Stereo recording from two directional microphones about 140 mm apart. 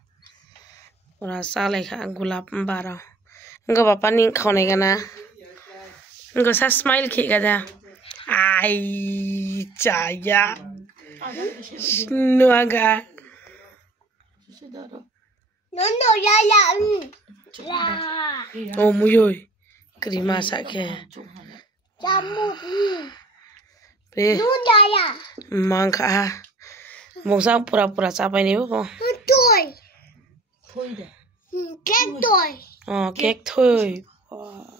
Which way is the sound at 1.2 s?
10° left (ahead or behind).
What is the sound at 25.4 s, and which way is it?
Speech, 25° left (ahead or behind).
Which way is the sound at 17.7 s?
35° left (ahead or behind).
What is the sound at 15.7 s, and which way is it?
A child's voice, 50° left (ahead or behind).